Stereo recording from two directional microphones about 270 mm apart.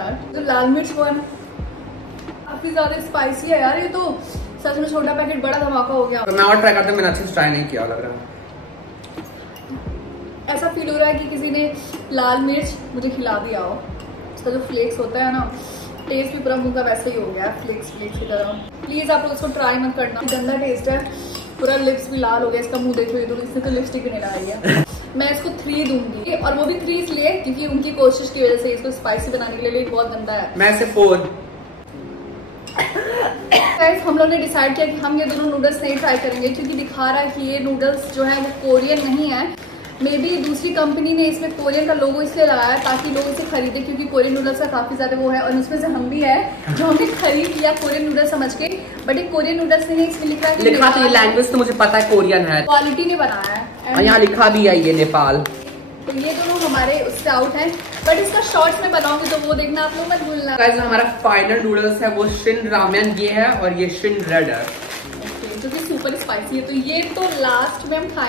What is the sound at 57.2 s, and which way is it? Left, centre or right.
A woman's voice, centre.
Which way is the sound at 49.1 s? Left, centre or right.
Centre.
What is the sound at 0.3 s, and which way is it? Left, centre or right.
A woman's voice, centre.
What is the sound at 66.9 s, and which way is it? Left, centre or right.
A woman's voice, centre.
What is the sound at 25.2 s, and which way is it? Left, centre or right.
A woman's voice, centre.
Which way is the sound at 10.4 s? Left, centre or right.
Centre.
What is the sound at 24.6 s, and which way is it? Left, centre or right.
Speech, centre.